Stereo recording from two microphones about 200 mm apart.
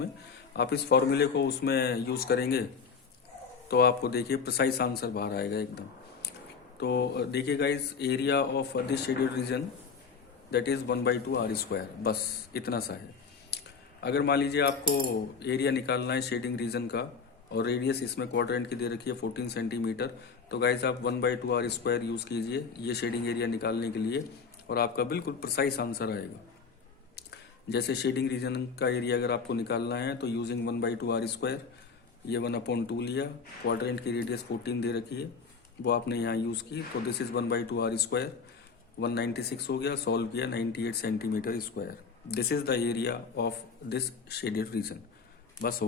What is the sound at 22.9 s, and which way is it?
Speech, 55° left (ahead or behind).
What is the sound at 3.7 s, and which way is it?
Speech, 50° left (ahead or behind).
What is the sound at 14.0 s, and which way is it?
Speech, 55° left (ahead or behind).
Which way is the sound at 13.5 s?
55° left (ahead or behind).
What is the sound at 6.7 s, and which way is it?
Speech, 55° left (ahead or behind).